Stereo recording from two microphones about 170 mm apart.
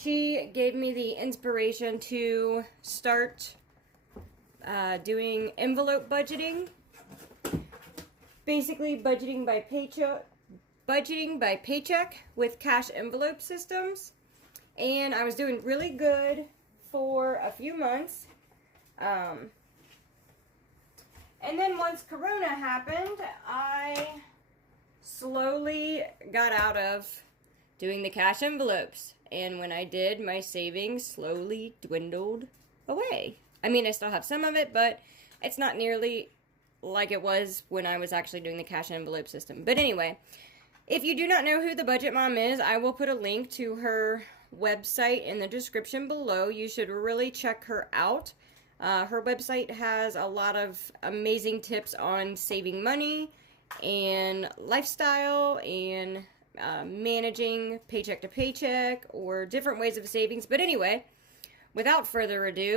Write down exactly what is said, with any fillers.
She gave me the inspiration to start uh, doing envelope budgeting. Basically budgeting by paycheck, budgeting by paycheck with cash envelope systems. And I was doing really good for a few months. Um, and then once Corona happened, I slowly got out of doing the cash envelopes. And when I did, my savings slowly dwindled away. I mean, I still have some of it, but it's not nearly like it was when I was actually doing the cash envelope system. But anyway, if you do not know who the Budget Mom is, I will put a link to her website in the description below. You should really check her out. Uh, her website has a lot of amazing tips on saving money and lifestyle and uh, managing paycheck to paycheck or different ways of savings. But anyway, without further ado,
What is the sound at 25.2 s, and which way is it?
Speech, 80° right.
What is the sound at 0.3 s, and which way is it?
Speech, 70° right (ahead or behind).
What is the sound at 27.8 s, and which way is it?
Speech, 50° right (ahead or behind).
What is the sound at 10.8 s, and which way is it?
A woman's voice, 65° right (ahead or behind).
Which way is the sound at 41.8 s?
65° right (ahead or behind).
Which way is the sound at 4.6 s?
75° right (ahead or behind).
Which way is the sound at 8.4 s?
80° right.